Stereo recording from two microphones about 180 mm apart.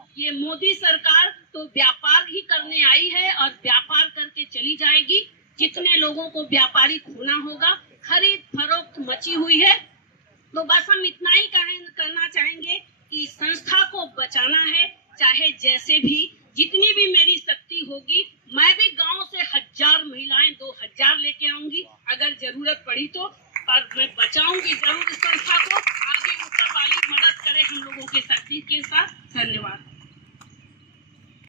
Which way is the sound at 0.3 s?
15° left (ahead or behind).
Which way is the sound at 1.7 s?
45° left (ahead or behind).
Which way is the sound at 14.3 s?
45° left (ahead or behind).